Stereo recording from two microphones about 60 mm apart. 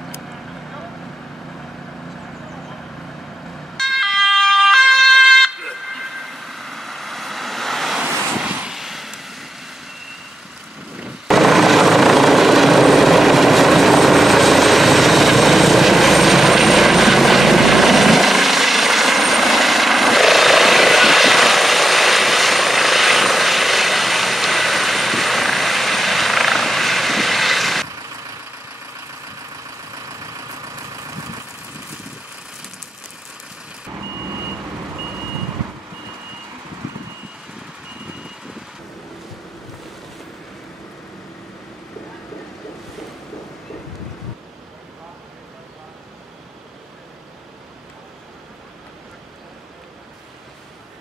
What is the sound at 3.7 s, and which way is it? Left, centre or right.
Emergency vehicle, centre.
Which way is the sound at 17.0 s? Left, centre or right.
Centre.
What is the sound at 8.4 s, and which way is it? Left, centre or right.
Vehicle, centre.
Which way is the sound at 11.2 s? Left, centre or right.
Centre.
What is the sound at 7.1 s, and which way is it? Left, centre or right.
Vehicle, centre.